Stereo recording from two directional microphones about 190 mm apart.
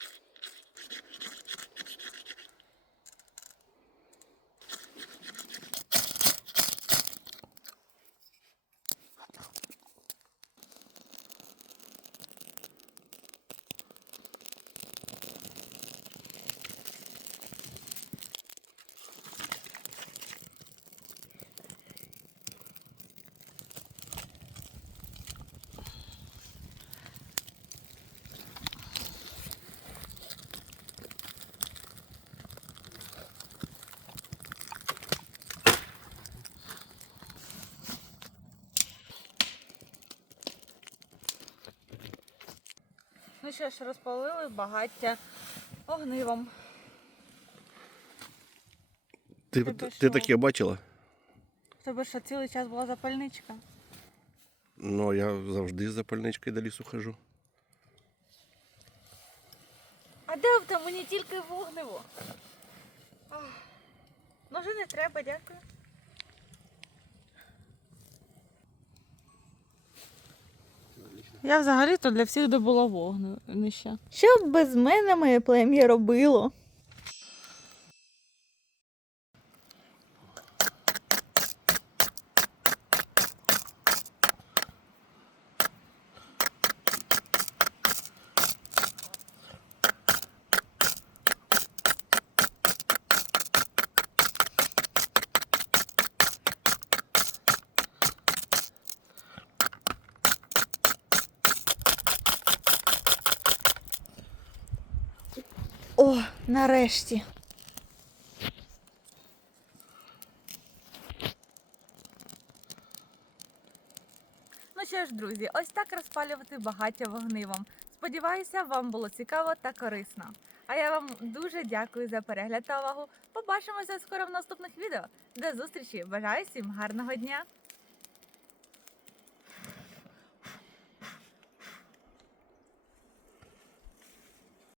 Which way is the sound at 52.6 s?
25° left (ahead or behind).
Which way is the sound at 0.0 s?
15° left (ahead or behind).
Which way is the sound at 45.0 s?
30° left (ahead or behind).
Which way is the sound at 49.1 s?
Centre (ahead or behind).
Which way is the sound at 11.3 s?
35° right (ahead or behind).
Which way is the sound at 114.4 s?
10° right (ahead or behind).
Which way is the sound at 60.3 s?
30° left (ahead or behind).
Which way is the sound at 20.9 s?
20° right (ahead or behind).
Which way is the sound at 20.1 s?
30° right (ahead or behind).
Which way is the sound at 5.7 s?
25° right (ahead or behind).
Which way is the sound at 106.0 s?
Centre (ahead or behind).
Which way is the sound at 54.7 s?
5° right (ahead or behind).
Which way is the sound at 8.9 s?
15° right (ahead or behind).